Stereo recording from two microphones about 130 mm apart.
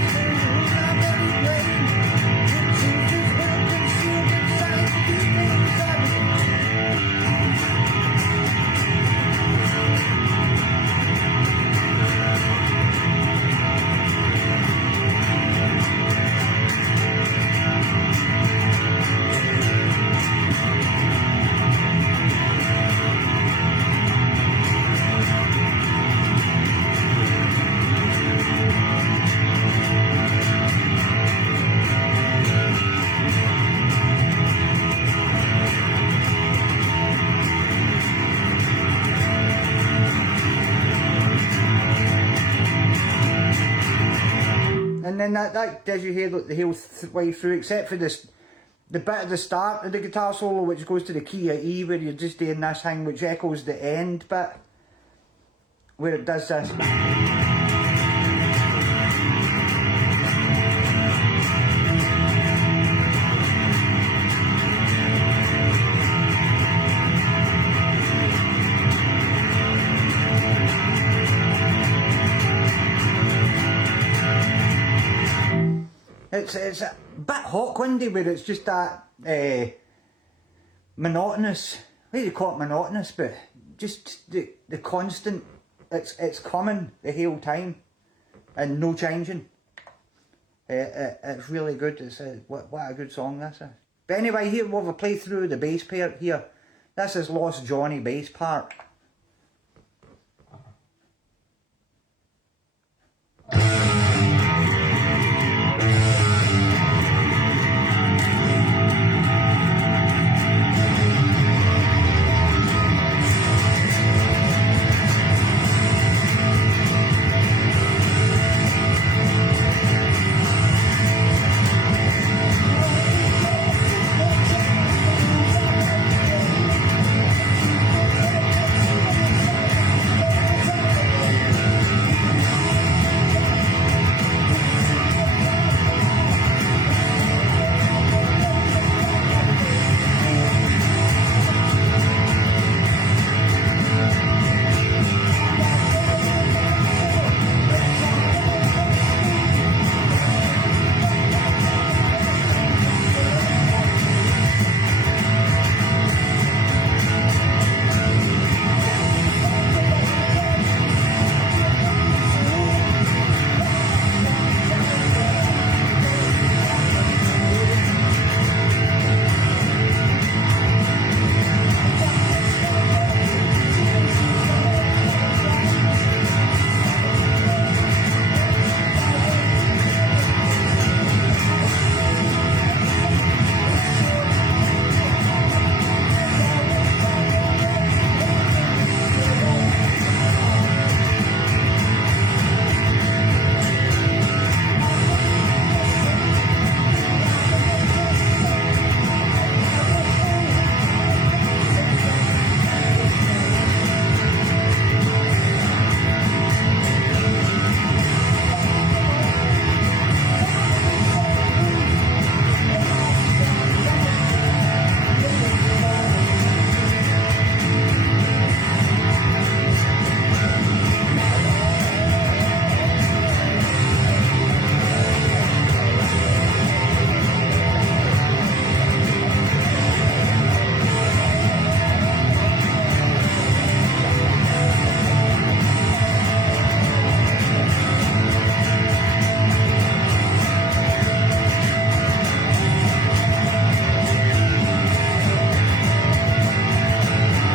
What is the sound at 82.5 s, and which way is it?
Speech, 30° left (ahead or behind).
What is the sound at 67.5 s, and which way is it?
Music, 25° right (ahead or behind).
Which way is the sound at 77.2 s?
20° left (ahead or behind).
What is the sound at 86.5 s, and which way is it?
Speech, 15° left (ahead or behind).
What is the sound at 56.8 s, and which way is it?
Music, 30° right (ahead or behind).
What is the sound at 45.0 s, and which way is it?
Speech, 20° left (ahead or behind).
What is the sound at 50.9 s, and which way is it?
Speech, 5° left (ahead or behind).